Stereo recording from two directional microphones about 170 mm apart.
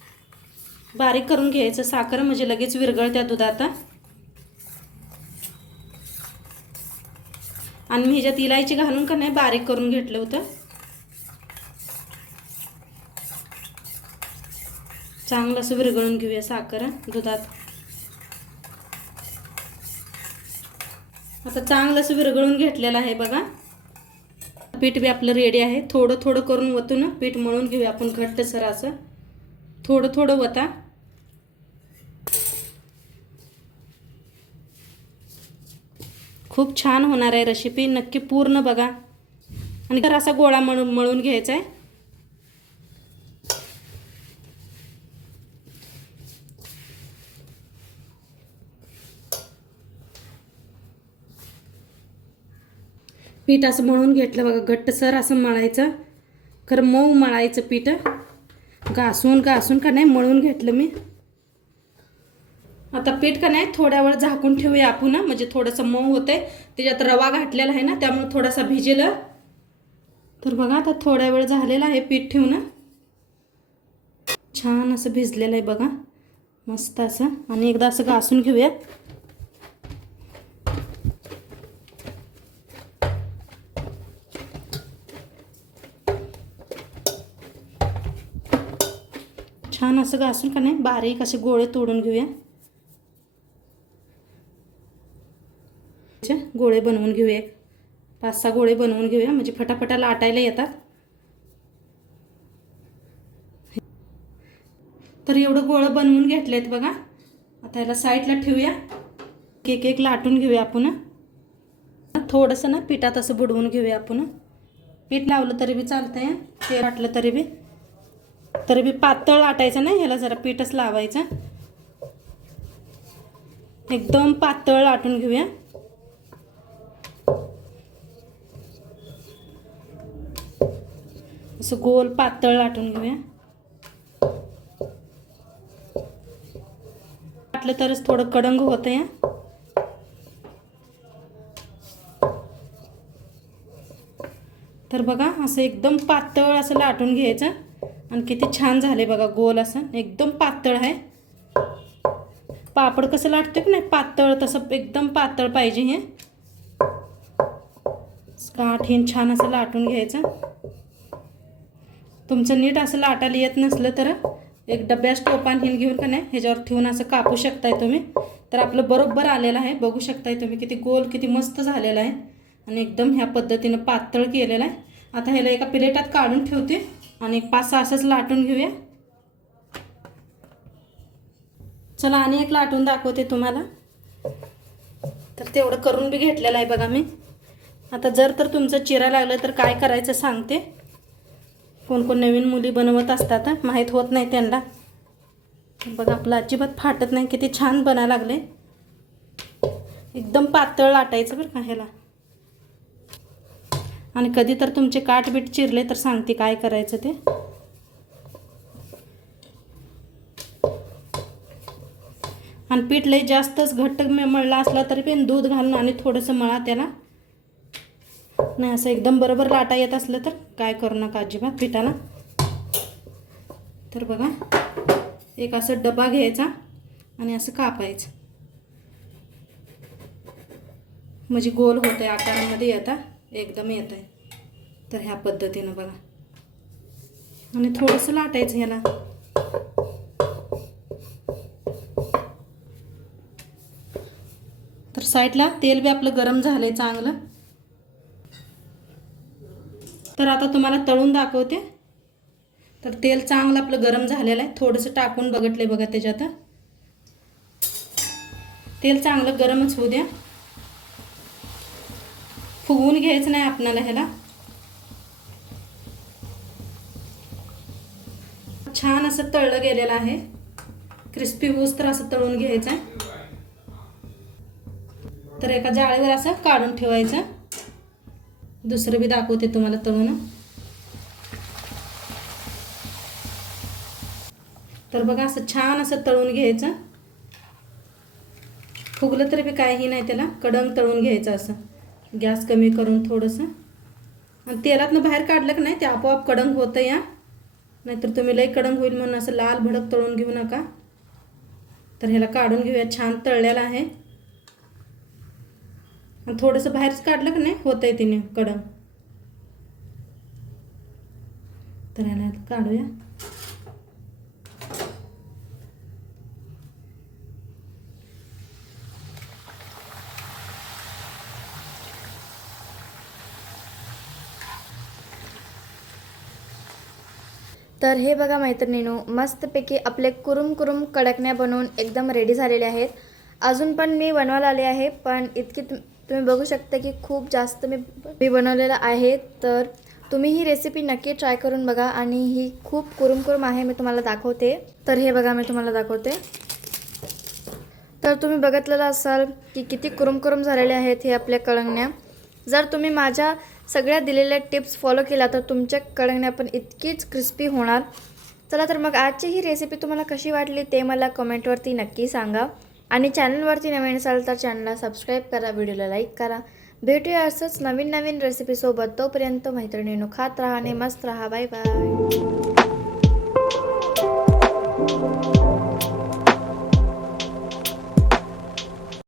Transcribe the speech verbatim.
बारीक करून घ्यायचं साखर, म्हणजे लगेच विरघळत्या दुधात. आणि मी ह्याच्यात इलायची घालून का नाही बारीक करून घेतलं होतं. चांगलं असं विरघळून घेऊया साखर दुधात. आता चांगलं असं विरघळून घेतलेलं आहे बघा. पीठ बी आपलं रेडी आहे. थोडं थोडं करून वतून पीठ मळून घेऊया आपण घट्टसर असं. थोडं थोडं वता. खूप छान होणार आहे रेसिपी, नक्की पूर्ण बघा. आणि तर असा गोळा मळून मळून घ्यायचा आहे. पीठ असं मळून घेतलं बघा, घट्टसर असं मळायचं. खरं मऊ मळायचं पीठ. घासून घासून का नाही मळून घेतलं मी. आता पीठ का नाही थोड्या वेळ झाकून ठेवूया आपण, म्हणजे थोडंसं मऊ होते. त्याच्यात रवा घातलेला आहे ना, त्यामुळे थोडासा भिजेल. तर बघा आता थोड्या वेळ झालेला आहे पीठ ठेवून. छान असं भिजलेलं आहे बघा, मस्त असं. आणि एकदा असं घासून घेऊया. छान असं घासून का नाही बारीक असे गोळे तोडून घेऊया. गोळे बनवून घेऊया. पाच सहा गोळे बनवून घेऊया, म्हणजे फटाफटा लाटायला येतात. तर एवढं गोळं बनवून घेतलेत बघा. आता याला साईडला ठेवूया. एक एक लाटून घेऊया आपण. थोडंसं ना पिठात असं बुडवून घेऊया आपण. पीठ लावलं तरी बी चालतंय, ते वाटलं तरी बी तरी बी पातळ लाटायचं नाही, ह्याला जरा पीठच लावायचं. एकदम पातळ लाटून घेऊया. असं गोल पातळ लाटून घेऊया. लाटलं तरच थोडं कडंग होतं या. तर बघा असं एकदम पातळ असं लाटून घ्यायचं. आणि किती छान झाले बघा, गोल असं एकदम पातळ आहे. पापड कसं लाटते की नाही पातळ, तसं एकदम पातळ पाहिजे. हे काठीन छान असं लाटून घ्यायचं. तुमचं नीट असं लाटायला येत नसलं तर एक डब्यास टोपान हिन घेऊन का नाही ह्याच्यावर ठेवून असं कापू शकताय तुम्ही. तर आपलं बरोबर आलेलं आहे, बघू शकताय तुम्ही किती गोल किती मस्त झालेलं आहे. आणि एकदम ह्या पद्धतीनं पातळ केलेलं आहे. आता ह्याला एका प्लेटात काढून ठेवते आणि एक पाच सहा असंच लाटून घेऊया. चला आणि एक लाटून दाखवते तुम्हाला. तर तेवढं करून बी घेतलेलं आहे बघा मी. आता जर तर तुमचं चिरा लागलं तर काय करायचं सांगते. कोण कोण नवीन मुली बनवत असतात, माहीत होत नाही त्यांना. बघा आपलं अजिबात फाटत नाही, किती छान बनायला लागले. एकदम पातळ लाटायचं बरं का ह्याला. आणि कधी तर तुमचे काठ बीट चिरले तर सांगते काय करायचं ते. आणि पीठ लई जास्तच घट्ट मळला असला तरी पण दूध घालून आणि थोडंसं मळा त्याला. नाही असं एकदम बरोबर लाटा येत असलं तर काय करू नका अजिबात पिठाला. तर बघा एक असं डबा घ्यायचा आणि असं कापायचं म्हणजे गोल होतं आहे आकारामध्ये येता एकदम येत आहे. तर ह्या पद्धतीनं बघा आणि थोडंसं लाटायचं ह्याला. तर साईडला तेल बी आपलं गरम झालं आहे चांगलं. तर आता तुम्हाला तळून दाखवते. तर तेल चांगलं आपलं गरम झालेलं आहे. थोडंसं टाकून बघितलं बघा त्याच्यात. तेल चांगलं गरमच होऊ द्या. फुगवून घ्यायचं नाही आपल्याला ह्याला. छान असं तळलं गेलेलं आहे. क्रिस्पी होऊस तर असं तळून घ्यायचं आहे. तर एका जाळीवर असं काढून ठेवायचं. दुसरं बी दाखवते तुम्हाला तळून. तर बघा असं छान असं तळून घ्यायचं. फुगलं तरी बी काहीही नाही त्याला. कडंग तळून घ्यायचं असं गॅस कमी करून थोडंसं. आणि तेलातनं बाहेर काढलं की नाही ते आपोआप कडंग होतं या. नाहीतर तुम्ही लई कडंग होईल म्हणून असं लाल भडक तळून घेऊ नका. तर ह्याला काढून घेऊया. छान तळलेलं आहे. आणि थोडंसं बाहेरच काढलं की नाही होतं आहे तिने कडंग. तर ह्याला काढूया. तर हे बघा मैत्रिणींनो मस्तपैकी आपले कुरुम कुरुम कडकण्या बनवून एकदम रेडी झालेले आहेत. अजून पण मी बनवायला आले आहे पण इतकी तुम्ही बघू शकता की खूप जास्त मी मी बनवलेलं आहे. तर तुम्ही ही रेसिपी नक्की ट्राय करून बघा. आणि ही खूप कुरुम कुरुम आहे. मी तुम्हाला दाखवते. तर हे बघा मी तुम्हाला दाखवते. तर तुम्ही बघितलेलं असाल की किती कुरुम कुरुम झालेले आहेत हे आपल्या कडंगण्या. जर तुम्ही माझ्या सगळ्या दिलेल्या टिप्स फॉलो केला तर तुमच्या कडंगण्या पण इतकीच क्रिस्पी होणार. चला तर मग आजची ही रेसिपी तुम्हाला कशी वाटली ते मला कमेंटवरती नक्की सांगा. आणि चॅनलवरती नवीन असाल तर चॅनलला सबस्क्राईब करा, व्हिडिओला लाईक करा. भेटूया असंच नवीन नवीन रेसिपीसोबत. तोपर्यंत मैत्रिणींनो खात राहा आणि मस्त राहा. Bye bye.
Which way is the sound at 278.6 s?
55° right (ahead or behind).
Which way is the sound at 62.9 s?
50° right (ahead or behind).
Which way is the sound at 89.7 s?
45° right (ahead or behind).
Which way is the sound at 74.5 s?
55° right (ahead or behind).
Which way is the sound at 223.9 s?
60° right (ahead or behind).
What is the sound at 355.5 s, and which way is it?
A woman's voice, 15° right (ahead or behind).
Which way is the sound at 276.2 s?
50° right (ahead or behind).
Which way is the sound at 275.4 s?
60° right (ahead or behind).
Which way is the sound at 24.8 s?
50° right (ahead or behind).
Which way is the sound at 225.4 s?
55° right (ahead or behind).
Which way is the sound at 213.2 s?
40° right (ahead or behind).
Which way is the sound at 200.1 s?
30° right (ahead or behind).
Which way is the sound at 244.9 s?
30° right (ahead or behind).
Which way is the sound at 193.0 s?
30° right (ahead or behind).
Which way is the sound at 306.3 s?
55° right (ahead or behind).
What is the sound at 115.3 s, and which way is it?
A woman's voice, 45° right (ahead or behind).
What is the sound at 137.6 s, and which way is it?
A woman's voice, 45° right (ahead or behind).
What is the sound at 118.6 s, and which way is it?
A woman's voice, 45° right (ahead or behind).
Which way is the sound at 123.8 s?
45° right (ahead or behind).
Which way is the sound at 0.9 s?
40° left (ahead or behind).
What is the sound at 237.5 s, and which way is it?
A woman's voice, 55° right (ahead or behind).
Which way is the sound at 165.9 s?
55° right (ahead or behind).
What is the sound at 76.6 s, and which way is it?
A woman's voice, 55° right (ahead or behind).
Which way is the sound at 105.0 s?
60° right (ahead or behind).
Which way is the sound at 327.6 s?
20° right (ahead or behind).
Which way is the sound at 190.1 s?
35° right (ahead or behind).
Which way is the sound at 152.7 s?
45° right (ahead or behind).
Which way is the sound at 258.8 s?
55° right (ahead or behind).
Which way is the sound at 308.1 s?
50° right (ahead or behind).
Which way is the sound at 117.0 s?
50° right (ahead or behind).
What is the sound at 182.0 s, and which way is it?
A woman's voice, 35° right (ahead or behind).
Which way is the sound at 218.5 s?
40° right (ahead or behind).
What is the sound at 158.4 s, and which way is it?
A woman's voice, 45° right (ahead or behind).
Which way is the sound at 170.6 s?
60° right (ahead or behind).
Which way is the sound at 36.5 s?
40° right (ahead or behind).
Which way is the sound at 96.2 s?
60° right (ahead or behind).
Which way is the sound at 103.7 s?
55° left (ahead or behind).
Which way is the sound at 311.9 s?
55° right (ahead or behind).